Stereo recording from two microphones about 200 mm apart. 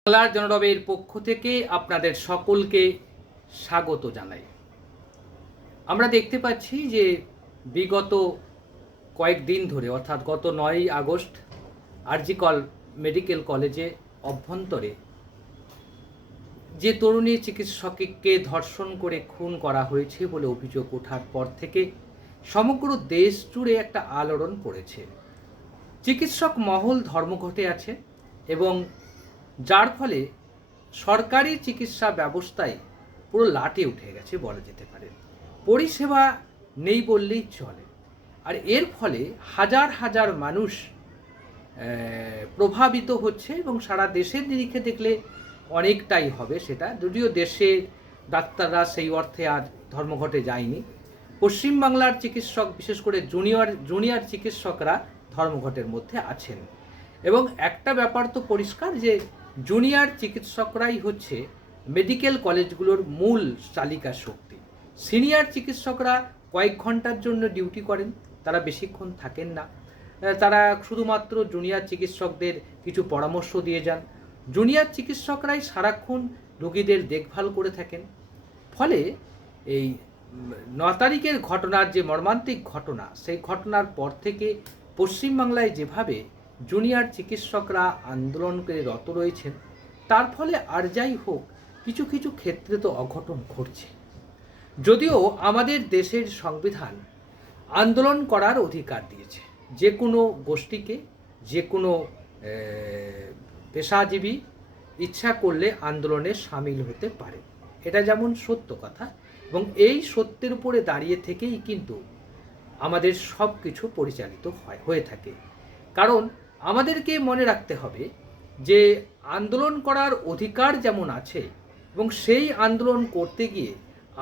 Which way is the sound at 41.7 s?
10° right (ahead or behind).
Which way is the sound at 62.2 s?
10° right (ahead or behind).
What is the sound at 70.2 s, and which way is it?
Speech, 10° right (ahead or behind).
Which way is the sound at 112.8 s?
10° right (ahead or behind).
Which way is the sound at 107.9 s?
5° right (ahead or behind).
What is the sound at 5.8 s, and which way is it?
Speech, 5° right (ahead or behind).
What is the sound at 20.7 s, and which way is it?
Speech, 10° right (ahead or behind).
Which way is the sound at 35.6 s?
10° right (ahead or behind).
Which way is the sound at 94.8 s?
5° right (ahead or behind).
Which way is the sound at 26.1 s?
10° right (ahead or behind).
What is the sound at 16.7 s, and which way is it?
Speech, 10° right (ahead or behind).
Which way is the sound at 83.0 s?
5° right (ahead or behind).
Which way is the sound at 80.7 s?
5° right (ahead or behind).